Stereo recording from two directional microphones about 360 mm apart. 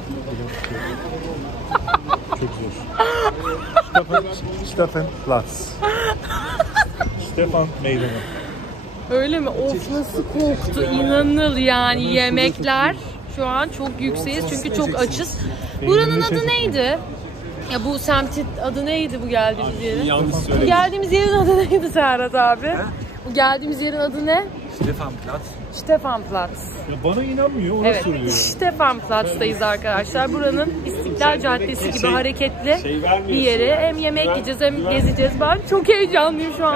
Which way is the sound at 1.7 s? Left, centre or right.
Centre.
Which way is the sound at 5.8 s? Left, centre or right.
Centre.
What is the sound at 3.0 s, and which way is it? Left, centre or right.
Fowl, centre.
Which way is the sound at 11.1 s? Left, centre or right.
Centre.